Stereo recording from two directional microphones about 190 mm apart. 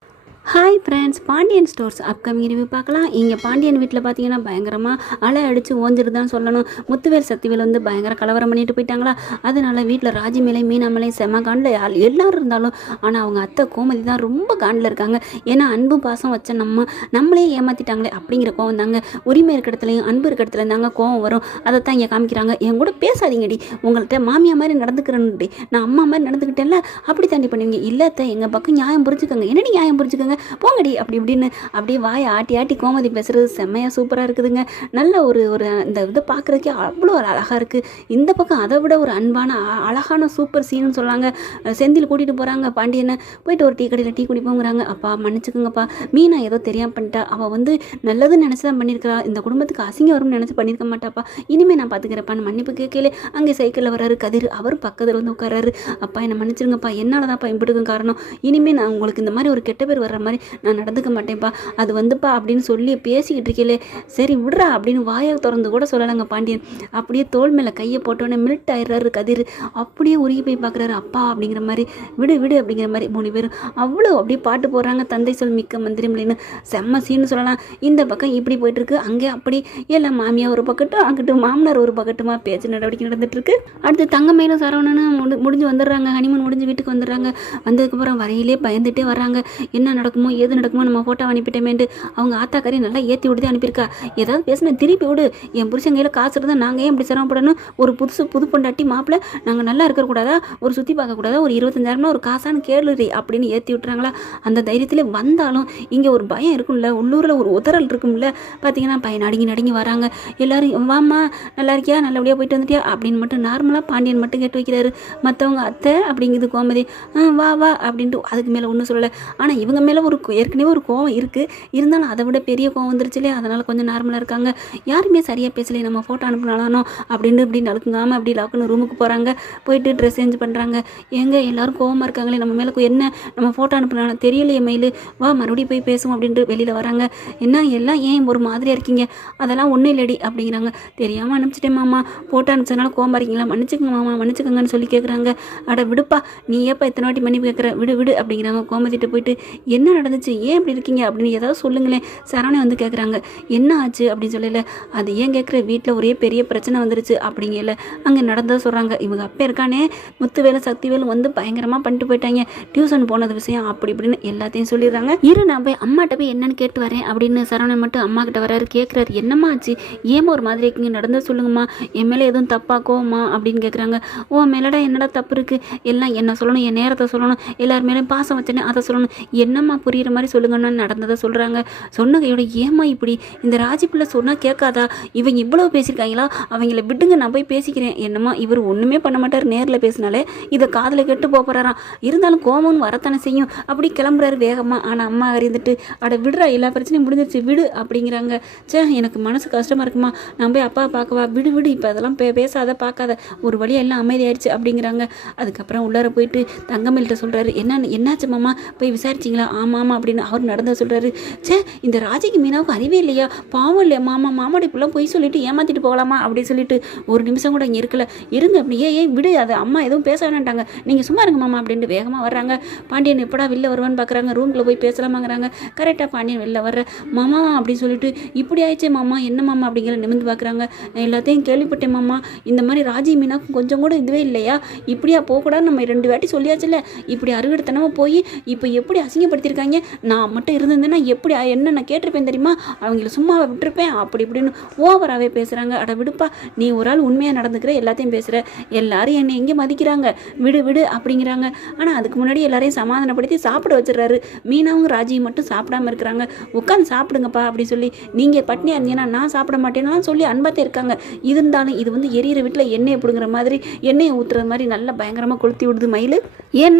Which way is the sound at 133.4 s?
15° right (ahead or behind).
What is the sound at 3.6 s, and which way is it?
A woman's voice, 25° right (ahead or behind).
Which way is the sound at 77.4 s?
15° right (ahead or behind).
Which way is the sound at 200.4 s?
30° right (ahead or behind).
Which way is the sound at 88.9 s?
20° right (ahead or behind).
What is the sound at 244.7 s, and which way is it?
A woman's voice, 25° right (ahead or behind).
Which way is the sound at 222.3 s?
30° right (ahead or behind).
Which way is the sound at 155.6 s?
10° right (ahead or behind).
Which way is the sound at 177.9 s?
20° right (ahead or behind).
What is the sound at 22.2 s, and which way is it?
A woman's voice, 25° right (ahead or behind).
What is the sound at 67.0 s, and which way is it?
A woman's voice, 15° right (ahead or behind).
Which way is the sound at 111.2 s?
20° right (ahead or behind).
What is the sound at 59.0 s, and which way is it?
A woman's voice, 30° right (ahead or behind).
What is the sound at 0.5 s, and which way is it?
Speech, 35° right (ahead or behind).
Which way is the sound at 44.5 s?
30° right (ahead or behind).